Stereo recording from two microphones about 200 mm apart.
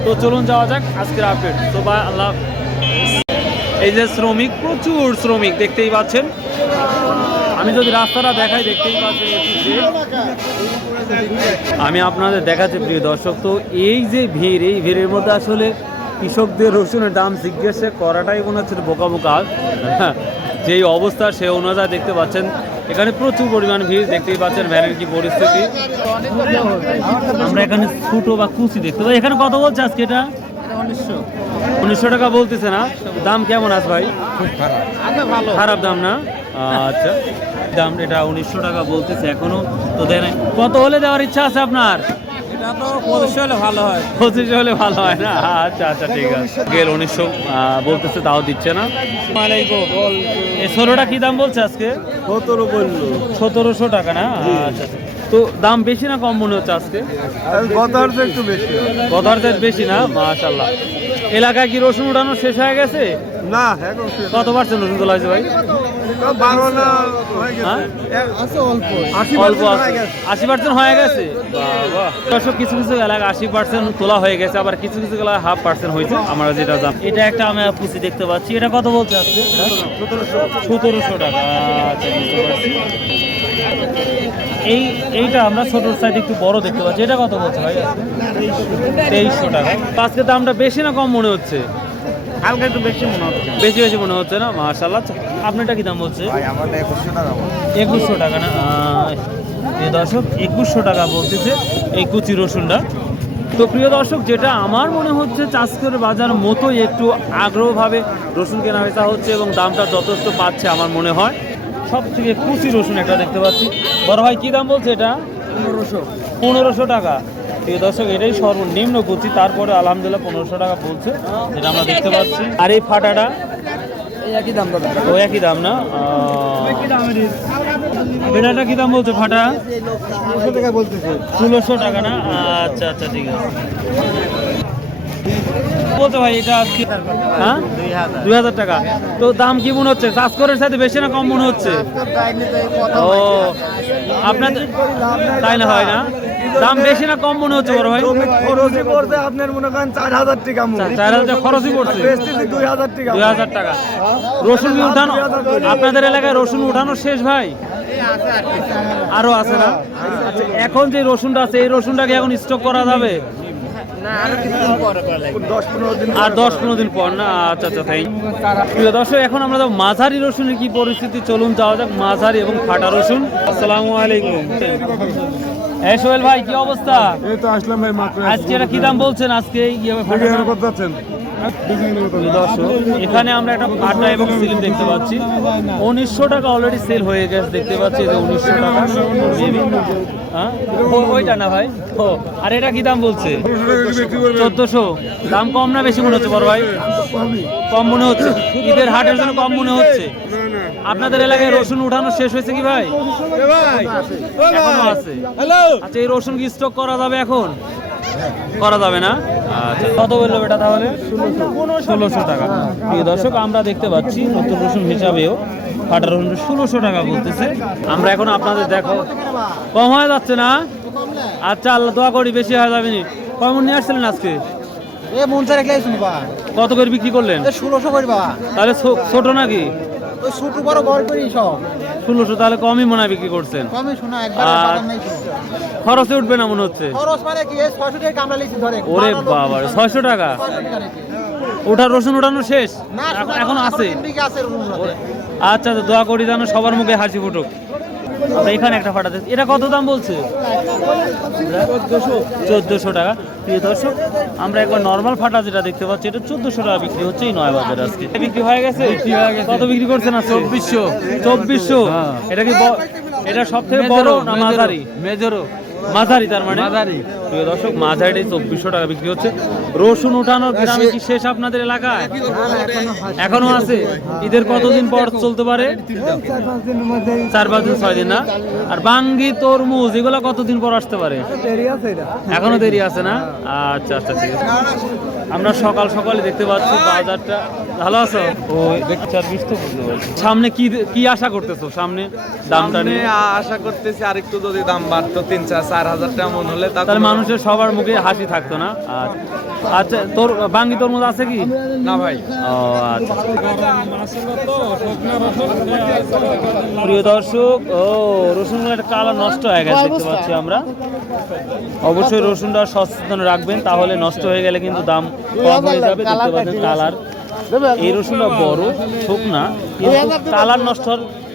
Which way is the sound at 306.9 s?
5° left (ahead or behind).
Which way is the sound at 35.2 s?
5° left (ahead or behind).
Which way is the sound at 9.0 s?
10° right (ahead or behind).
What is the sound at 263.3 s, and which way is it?
Speech, 5° left (ahead or behind).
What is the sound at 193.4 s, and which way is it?
Speech, 55° left (ahead or behind).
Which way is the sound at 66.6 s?
5° left (ahead or behind).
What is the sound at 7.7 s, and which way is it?
Speech, 10° left (ahead or behind).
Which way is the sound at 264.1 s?
10° left (ahead or behind).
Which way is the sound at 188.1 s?
60° right (ahead or behind).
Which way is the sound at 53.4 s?
5° left (ahead or behind).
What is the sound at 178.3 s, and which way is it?
Speech, 5° left (ahead or behind).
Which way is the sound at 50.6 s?
Centre (ahead or behind).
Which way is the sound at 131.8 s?
Centre (ahead or behind).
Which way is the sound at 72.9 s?
5° left (ahead or behind).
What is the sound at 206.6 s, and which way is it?
A man's voice, centre (ahead or behind).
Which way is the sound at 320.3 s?
10° left (ahead or behind).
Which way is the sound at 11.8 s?
5° left (ahead or behind).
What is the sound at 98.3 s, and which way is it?
Speech, 5° left (ahead or behind).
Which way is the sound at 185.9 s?
5° left (ahead or behind).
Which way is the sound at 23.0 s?
5° left (ahead or behind).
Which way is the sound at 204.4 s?
40° left (ahead or behind).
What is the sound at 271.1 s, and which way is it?
Speech, centre (ahead or behind).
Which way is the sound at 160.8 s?
10° left (ahead or behind).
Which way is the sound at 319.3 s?
10° left (ahead or behind).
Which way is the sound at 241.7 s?
5° left (ahead or behind).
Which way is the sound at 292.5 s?
5° left (ahead or behind).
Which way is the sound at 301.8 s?
5° right (ahead or behind).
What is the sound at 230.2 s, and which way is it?
A man's voice, centre (ahead or behind).